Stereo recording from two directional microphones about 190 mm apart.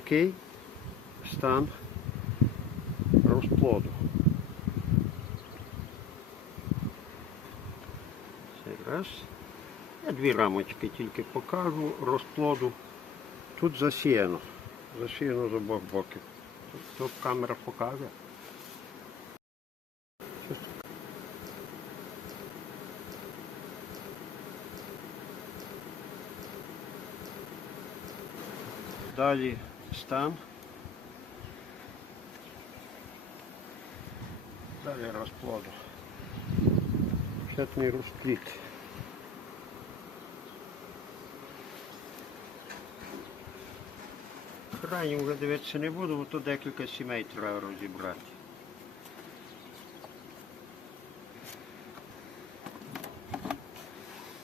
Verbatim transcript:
Який стан розплоду? Це раз. Я дві рамочки тільки покажу розплоду. Тут засіяно. Засіяно з обох боків. Тут камера покаже. Далі стан. Далі розплоду. П'ятний розплід. Крайні вже дивитися не буду, бо тут декілька сімей треба розібрати.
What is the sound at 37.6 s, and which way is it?
Speech, 20° right (ahead or behind).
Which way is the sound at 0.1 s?
Centre (ahead or behind).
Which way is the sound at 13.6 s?
15° right (ahead or behind).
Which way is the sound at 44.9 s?
Centre (ahead or behind).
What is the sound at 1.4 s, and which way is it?
Speech, 10° right (ahead or behind).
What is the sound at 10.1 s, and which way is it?
Speech, centre (ahead or behind).